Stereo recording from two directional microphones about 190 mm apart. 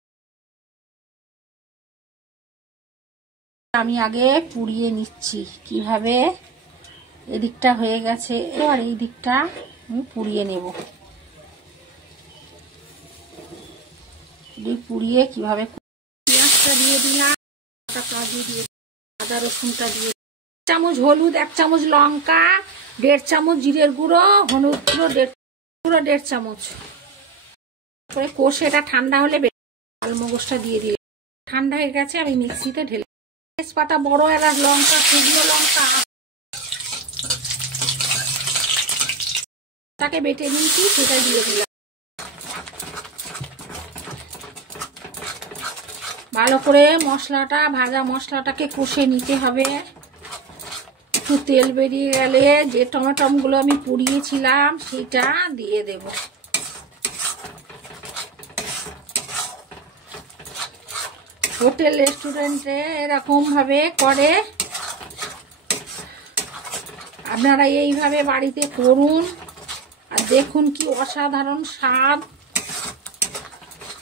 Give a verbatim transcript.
আমি আগে পুড়িয়ে নিচ্ছি কিভাবে। এদিকটা হয়ে গেছে, এবার এই দিকটা আমি পুড়িয়ে নেব। পুড়িয়ে কিভাবে পেঁয়াজটা দিয়ে দিলাম, কাজু দিয়ে আদা রসুনটা দিয়ে, চামচ হলুদ, এক চামচ লঙ্কা, দেড় চামচ জিরের গুঁড়ো, হলুদ গুঁড়ো দেড় গুঁড়ো দেড় চামচ করে কষে এটা ঠান্ডা হলে আলমগজটা দিয়ে দিলে ঠান্ডা হয়ে গেছে। আমি মিক্সিতে ঢেলে তেজপাতা, বড় এলাচ, লঙ্কা, শুকনো লঙ্কা তাকে বেটে নিয়েছি সেটা দিয়ে দিলাম। ভালো করে মশলাটা, ভাজা মশলাটাকে কষে নিতে হবে। একটু তেল বেরিয়ে গেলে যে টমেটম গুলো আমি পুড়িয়েছিলাম সেটা দিয়ে দেব। হোটেল রেস্টুরেন্টে এরকম ভাবে করে, আপনারা এইভাবে বাড়িতে করুন আর দেখুন কি অসাধারণ স্বাদ।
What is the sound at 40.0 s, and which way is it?
Speech, 55° right (ahead or behind).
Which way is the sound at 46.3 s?
55° right (ahead or behind).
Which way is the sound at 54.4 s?
55° right (ahead or behind).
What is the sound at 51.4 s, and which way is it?
Speech, 55° right (ahead or behind).